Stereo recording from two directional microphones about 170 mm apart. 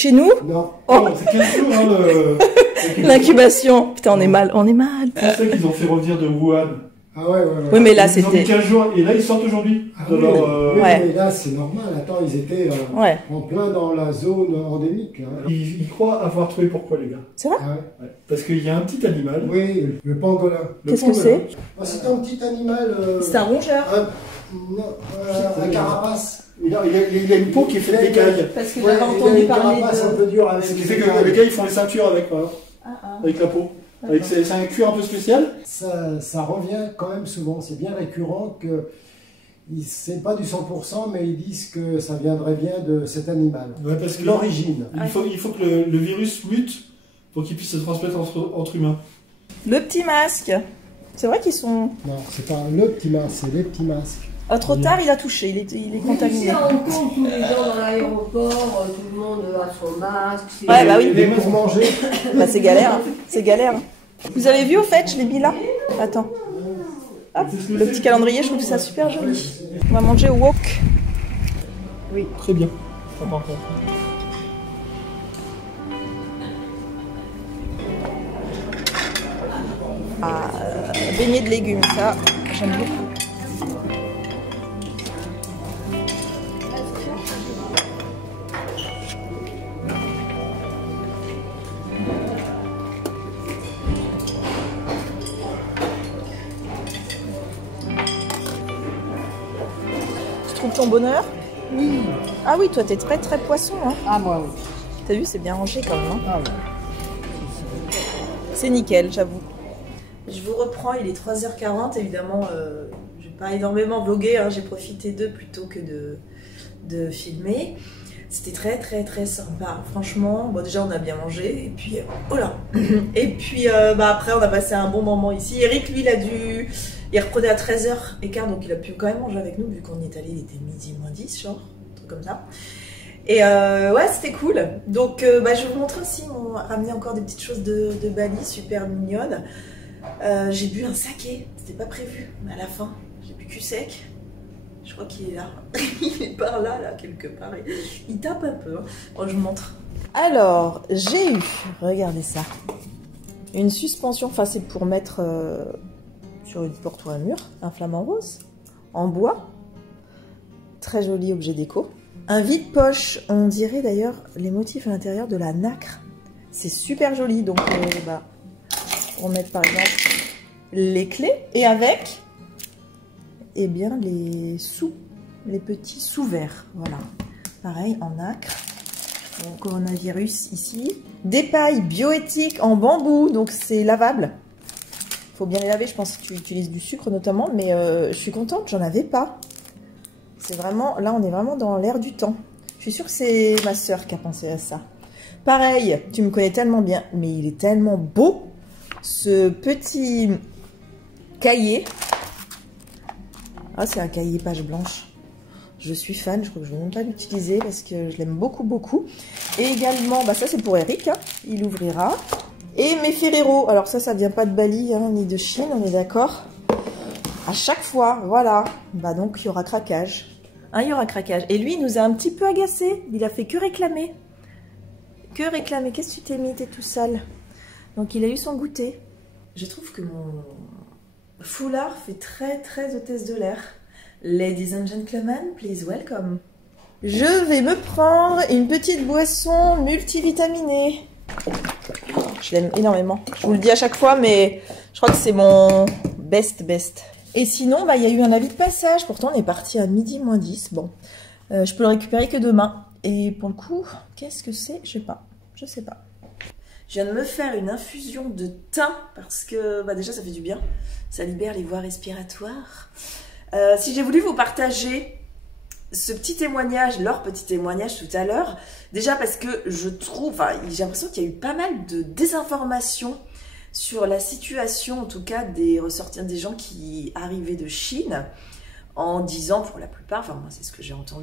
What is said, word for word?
Chez nous? Non, oh. non c'est quinze jours hein, le... l'incubation. Putain, on est mal, on est mal. C'est ça qu'ils ont fait revenir de Wuhan. Ah ouais, ouais, ouais. Oui, mais là, c'était... quinze jours, et là, ils sortent aujourd'hui. Ah, oui, alors, euh... oui, ouais. mais là, c'est normal. Attends, ils étaient euh, ouais. en plein dans la zone endémique. Hein. Ils, ils croient avoir trouvé pourquoi, les gars. C'est vrai? Ah ouais. Ouais. Parce qu'il y a un petit animal. Oui, le pangolin. Qu'est-ce que c'est? ah, C'est un petit animal... Euh... C'est un rongeur. Un, non, euh, un carapace. Il a, il, a, il a une peau qui fait des d'écailles. Parce que j'avais ouais, entendu parler de... un peu dur avec... Ce qui fait que les gars, ils font les ceintures avec, voilà, ah, ah. avec la peau. C'est un cuir un peu spécial. Ça, ça revient quand même souvent, c'est bien récurrent que c'est pas du cent pour cent, mais ils disent que ça viendrait bien de cet animal. Ouais, parce que l'origine. Il faut, il faut que le, le virus mute pour qu'il puisse se transmettre entre, entre humains. Le petit masque. C'est vrai qu'ils sont... Non, c'est pas le petit masque, c'est les petits masques. Ah, trop tard, il a touché, il est, il est contaminé. Ici, à Hong Kong, tous les gens dans l'aéroport, tout le monde a son masque. Ouais, bah oui. Les masques manger. Bah, c'est galère, hein. c'est galère. Vous avez vu au fait, je l'ai mis là. Attends. Hop, le petit calendrier, je trouve ça super joli. On va manger au wok. Oui. Très bien. Ah, beignet de légumes, ça, j'aime beaucoup. Ton bonheur? Oui. Ah oui, toi t'es très très poisson. Hein. Ah moi oui. T'as vu, c'est bien rangé quand même. Hein. Ah ouais. C'est nickel, j'avoue. Je vous reprends, il est trois heures quarante. Évidemment, euh, je n'ai pas énormément vlogué. Hein. J'ai profité d'eux plutôt que de, de filmer. C'était très très très sympa. Franchement, bon déjà on a bien mangé. Et puis, oh là. Et puis euh, bah, après on a passé un bon moment ici. Eric, lui, il a dû... Il reprenait à treize heures quinze, donc il a pu quand même manger avec nous, vu qu'on y est allé, il était midi moins dix, genre, un truc comme ça. Et euh, ouais, c'était cool. Donc euh, bah, je vais vous montrer aussi, on a ramené encore des petites choses de, de Bali, super mignonnes. Euh, j'ai bu un saké, c'était pas prévu, mais à la fin, j'ai bu cul sec. Je crois qu'il est là. Il est par là, là, quelque part. Il tape un peu. Hein. Bon, je vous montre. Alors, j'ai eu, regardez ça, une suspension, enfin c'est pour mettre... Euh, sur une porte ou un mur, un flamant rose, en bois, très joli objet déco. Un vide-poche, on dirait d'ailleurs les motifs à l'intérieur de la nacre. C'est super joli, donc euh, bah, pour mettre par exemple les clés, et avec, eh bien les sous, les petits sous-verres, voilà. Pareil, en nacre, bon, coronavirus ici. Des pailles bioéthiques en bambou, donc c'est lavable. Faut bien les laver, je pense que tu utilises du sucre notamment, mais euh, je suis contente, j'en avais pas. C'est vraiment, là on est vraiment dans l'air du temps. Je suis sûre que c'est ma soeur qui a pensé à ça. Pareil, tu me connais tellement bien, mais il est tellement beau, ce petit cahier. Ah, c'est un cahier page blanche. Je suis fan, je crois que je ne vais même pas l'utiliser parce que je l'aime beaucoup, beaucoup. Et également, bah ça c'est pour Eric, hein, il ouvrira. Et mes Ferrero, alors ça, ça vient pas de Bali, hein, ni de Chine, on est d'accord. À chaque fois, voilà. Bah donc, il y aura craquage. Hein, il y aura craquage. Et lui, il nous a un petit peu agacé. Il a fait que réclamer. Que réclamer. Qu'est-ce que tu t'es mis? T'es tout sale. Donc, il a eu son goûter. Je trouve que mon foulard fait très, très hôtesse de l'air. Ladies and gentlemen, please welcome. Je vais me prendre une petite boisson multivitaminée. Je l'aime énormément. Je vous le dis à chaque fois, mais je crois que c'est mon best best. Et sinon, bah, y a eu un avis de passage. Pourtant, on est parti à midi moins dix. Bon, euh, je peux le récupérer que demain. Et pour le coup, qu'est-ce que c'est? Je sais pas. Je sais pas. Je viens de me faire une infusion de thym parce que bah, déjà, ça fait du bien. Ça libère les voies respiratoires. Euh, si j'ai voulu vous partager ce petit témoignage, leur petit témoignage tout à l'heure, déjà parce que je trouve, enfin, j'ai l'impression qu'il y a eu pas mal de désinformation sur la situation, en tout cas des ressortissants, des gens qui arrivaient de Chine, en disant pour la plupart, enfin moi c'est ce que j'ai entendu,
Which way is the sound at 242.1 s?
5° right (ahead or behind).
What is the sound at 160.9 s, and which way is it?
A woman's voice, 20° left (ahead or behind).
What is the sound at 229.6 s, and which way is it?
A woman's voice, 5° left (ahead or behind).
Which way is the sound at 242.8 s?
Centre (ahead or behind).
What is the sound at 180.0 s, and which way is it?
Speech, 15° left (ahead or behind).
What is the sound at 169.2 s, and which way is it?
Speech, 25° left (ahead or behind).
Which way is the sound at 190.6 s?
20° left (ahead or behind).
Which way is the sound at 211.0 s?
10° left (ahead or behind).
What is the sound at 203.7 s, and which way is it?
A woman's voice, 20° left (ahead or behind).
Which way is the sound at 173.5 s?
20° left (ahead or behind).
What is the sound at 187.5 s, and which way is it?
A woman's voice, 25° left (ahead or behind).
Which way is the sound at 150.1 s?
25° left (ahead or behind).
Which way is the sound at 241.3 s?
10° left (ahead or behind).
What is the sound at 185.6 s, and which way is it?
Speech, 20° left (ahead or behind).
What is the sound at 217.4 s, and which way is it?
A woman's voice, 25° left (ahead or behind).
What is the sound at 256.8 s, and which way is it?
Speech, centre (ahead or behind).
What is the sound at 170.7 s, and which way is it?
Speech, 10° left (ahead or behind).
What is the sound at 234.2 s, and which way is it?
A woman's voice, 10° left (ahead or behind).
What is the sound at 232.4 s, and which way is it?
A woman's voice, 10° left (ahead or behind).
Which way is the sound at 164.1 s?
20° left (ahead or behind).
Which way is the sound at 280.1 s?
Centre (ahead or behind).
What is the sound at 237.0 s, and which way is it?
A woman's voice, 20° left (ahead or behind).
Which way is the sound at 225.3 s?
5° left (ahead or behind).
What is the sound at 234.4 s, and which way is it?
A woman's voice, 5° left (ahead or behind).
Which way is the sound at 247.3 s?
30° left (ahead or behind).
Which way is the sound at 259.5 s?
Centre (ahead or behind).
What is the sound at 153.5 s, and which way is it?
A woman's voice, 30° left (ahead or behind).